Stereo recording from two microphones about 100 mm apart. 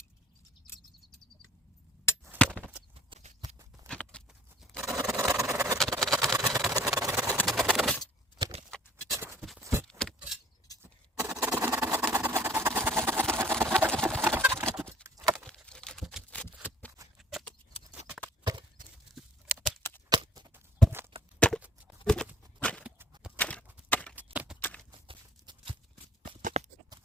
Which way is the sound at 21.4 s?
10° left (ahead or behind).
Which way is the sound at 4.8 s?
30° right (ahead or behind).